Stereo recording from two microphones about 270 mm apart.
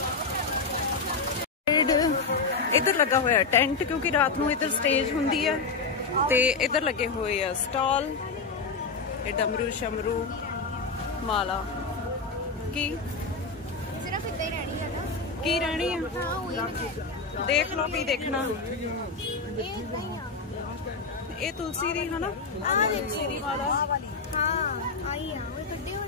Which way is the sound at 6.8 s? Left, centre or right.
Left.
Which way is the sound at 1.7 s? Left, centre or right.
Centre.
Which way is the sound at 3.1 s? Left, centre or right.
Centre.